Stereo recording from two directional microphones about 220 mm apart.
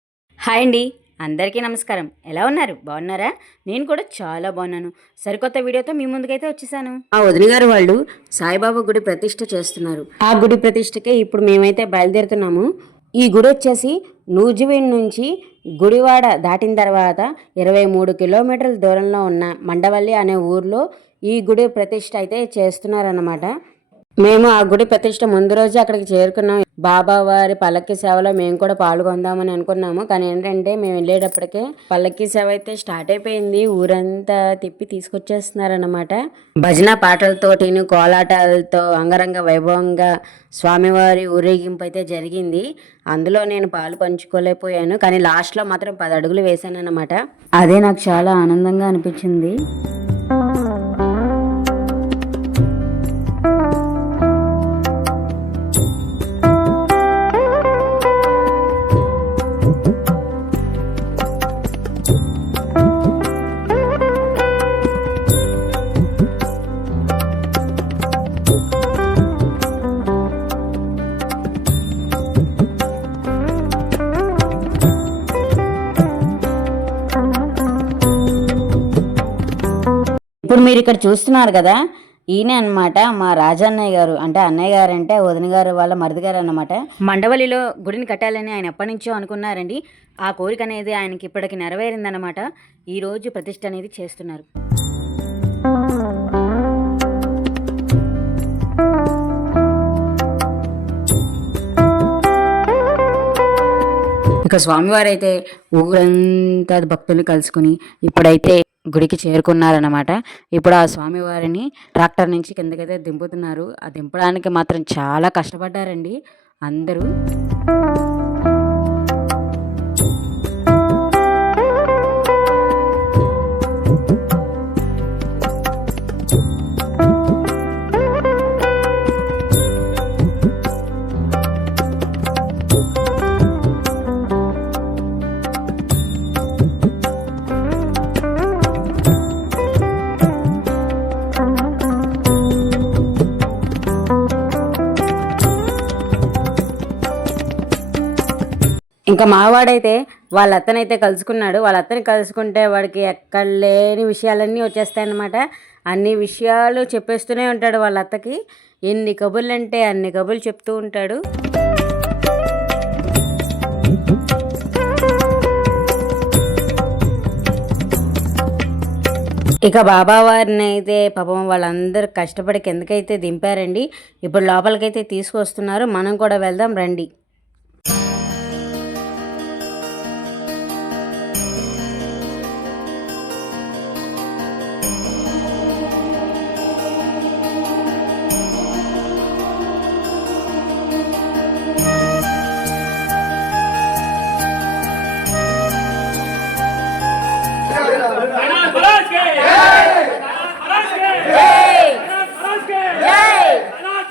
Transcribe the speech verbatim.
Hi అండి, అందరికీ నమస్కారం. ఎలా ఉన్నారు? బాగున్నారా? నేను కూడా చాలా బాగున్నాను. సరికొత్త వీడియోతో మీ ముందుకైతే వచ్చేసాను. ఆ వదిన గారు వాళ్ళు సాయిబాబా గుడి ప్రతిష్ఠ చేస్తున్నారు. ఆ గుడి ప్రతిష్ఠకే ఇప్పుడు మేమైతే బయలుదేరుతున్నాము. ఈ గుడి వచ్చేసి నూజివీడ్ నుంచి గుడివాడ దాటిన తర్వాత ఇరవై మూడు కిలోమీటర్ల దూరంలో ఉన్న మండవల్లి అనే ఊర్లో ఈ గుడి ప్రతిష్ఠ అయితే చేస్తున్నారన్నమాట. మేము ఆ గుడి ప్రతిష్ఠ ముందు రోజు అక్కడికి చేరుకున్నాం. బాబా వారి పల్లకి సేవలో మేము కూడా పాల్గొందామని అనుకున్నాము. కానీ ఏంటంటే మేము వెళ్ళేటప్పటికే పల్లకి సేవ అయితే స్టార్ట్ అయిపోయింది. ఊరంతా తిప్పి తీసుకొచ్చేస్తున్నారన్నమాట. భజన పాటలతోటి కోలాటాలతో అంగరంగ వైభవంగా స్వామివారి ఊరేగింపు అయితే జరిగింది. అందులో నేను పాలు పంచుకోలేకపోయాను, కానీ లాస్ట్లో మాత్రం పది అడుగులు వేశాను అన్నమాట. అదే నాకు చాలా ఆనందంగా అనిపించింది. ఇప్పుడు మీరు ఇక్కడ చూస్తున్నారు కదా, ఈయనే అనమాట మా రాజన్నయ్య గారు. అంటే అన్నయ్య గారు అంటే వదిన గారు వాళ్ళ మరిది గారు అన్నమాట. మండవల్లిలో గుడిని కట్టాలని ఆయన ఎప్పటి నుంచో అనుకున్నారండి. ఆ కోరిక అనేది ఆయనకి ఇప్పటికి నెరవేరిందనమాట. ఈరోజు ప్రతిష్ఠ అనేది చేస్తున్నారు. ఇక స్వామివారు అయితే ఊరంతా భక్తుల్ని కలుసుకుని ఇప్పుడైతే గుడికి చేరుకున్నారన్నమాట. ఇప్పుడు ఆ స్వామివారిని ట్రాక్టర్ నుంచి కిందకైతే దింపుతున్నారు. ఆ దింపడానికి మాత్రం చాలా కష్టపడ్డారండి అందరూ. ఇంకా మావాడైతే వాళ్ళ అత్తనైతే కలుసుకున్నాడు. వాళ్ళ అత్తని కలుసుకుంటే వాడికి ఎక్కడ లేని విషయాలన్నీ వచ్చేస్తాయన్నమాట. అన్ని విషయాలు చెప్పేస్తూనే ఉంటాడు వాళ్ళ అత్తకి. ఎన్ని కబుర్లు అంటే అన్ని కబుర్లు చెప్తూ ఉంటాడు. ఇక బాబావారిని అయితే పాపం వాళ్ళందరూ కష్టపడి కిందకైతే దింపారండి. ఇప్పుడు లోపలికైతే తీసుకొస్తున్నారు. మనం కూడా వెళ్దాం రండి.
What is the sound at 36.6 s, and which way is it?
Speech, 40° right (ahead or behind).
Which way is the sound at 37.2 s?
35° right (ahead or behind).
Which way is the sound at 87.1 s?
Centre (ahead or behind).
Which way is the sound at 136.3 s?
Centre (ahead or behind).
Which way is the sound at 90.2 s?
5° left (ahead or behind).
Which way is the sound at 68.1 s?
Centre (ahead or behind).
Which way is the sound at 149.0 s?
20° right (ahead or behind).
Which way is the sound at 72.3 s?
Centre (ahead or behind).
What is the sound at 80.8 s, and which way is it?
Speech, 20° right (ahead or behind).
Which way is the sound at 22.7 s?
20° right (ahead or behind).